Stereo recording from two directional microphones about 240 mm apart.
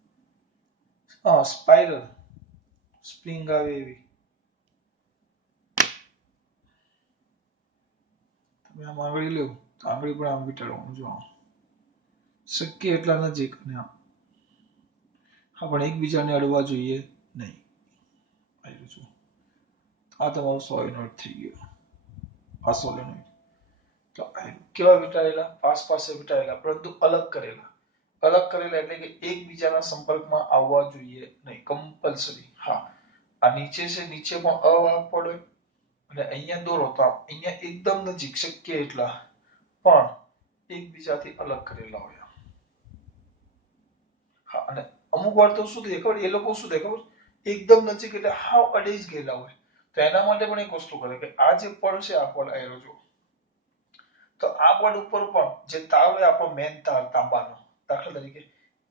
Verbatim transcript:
Oh, spiral, springa wavy. તમે આમ આંગળી લ્યો તો આંગળી પણ આમ વિટાડવાનું જો શક્ય એટલા નજીક ને આમ હા પણ એકબીજાને અડવા જોઈએ નહીં. આવ્યું છું આ તમારું સોલેનોઇડ થઈ ગયું. આ સોલેનોઇડ તો કેવા વિટાડેલા? પાસ પાસે વિટાડેલા પરંતુ અલગ કરેલા. અલગ કરેલા એટલે કે એકબીજાના સંપર્કમાં આવવા જોઈએ નહીં કમ્પલસરી. હા આ નીચે છે, નીચે પણ અવાહક પડે અને અહીંયા દોરો તો અહીંયા એકદમ નજીક શક્ય એટલા પણ એકબીજાથી અલગ કરેલા હોય. હા અને અમુક વાર તો શું થાય ખબર? એ લોકો શું થાય ખબર? એકદમ નજીક એટલે હાવ અડે જ ગયેલા હોય. તો એના માટે પણ એક વસ્તુ કરે કે આ જે પડ છે આ પડ આયરો જો તો આ પડ ઉપર પણ જે તાર હોય આપણો મેન તાર તાંબાનો દાખલા તરીકે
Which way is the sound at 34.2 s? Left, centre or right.
Left.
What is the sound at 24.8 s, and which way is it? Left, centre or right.
Speech, left.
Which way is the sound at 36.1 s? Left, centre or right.
Left.